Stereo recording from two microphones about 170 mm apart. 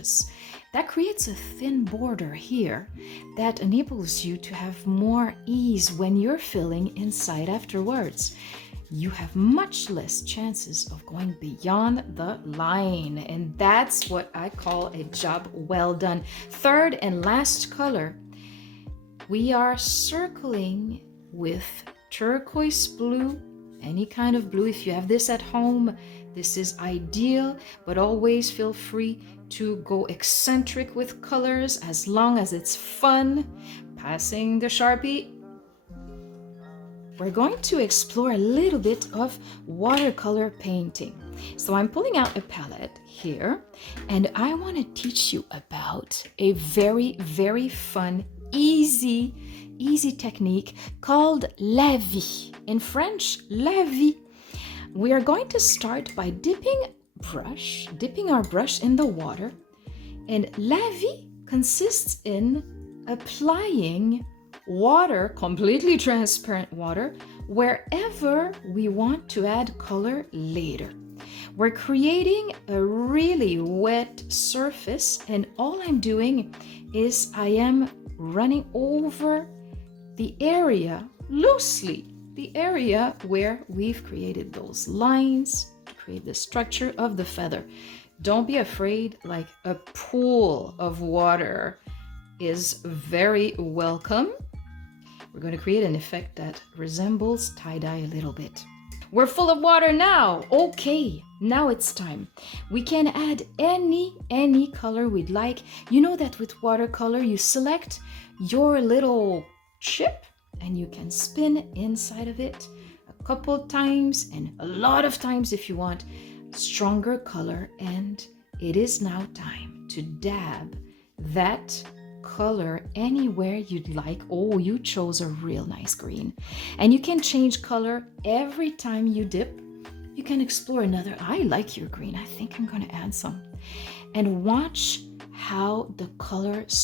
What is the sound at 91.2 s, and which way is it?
Speech, 45° left (ahead or behind).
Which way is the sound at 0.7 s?
50° left (ahead or behind).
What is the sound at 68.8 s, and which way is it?
Speech, 45° left (ahead or behind).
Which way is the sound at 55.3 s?
35° left (ahead or behind).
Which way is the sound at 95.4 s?
45° left (ahead or behind).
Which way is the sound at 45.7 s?
30° left (ahead or behind).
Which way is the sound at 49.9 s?
40° left (ahead or behind).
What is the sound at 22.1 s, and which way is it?
Speech, 50° left (ahead or behind).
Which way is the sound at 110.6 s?
30° left (ahead or behind).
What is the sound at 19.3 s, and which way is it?
Speech, 45° left (ahead or behind).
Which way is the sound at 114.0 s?
40° left (ahead or behind).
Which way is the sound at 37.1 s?
40° left (ahead or behind).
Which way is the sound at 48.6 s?
40° left (ahead or behind).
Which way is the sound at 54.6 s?
35° left (ahead or behind).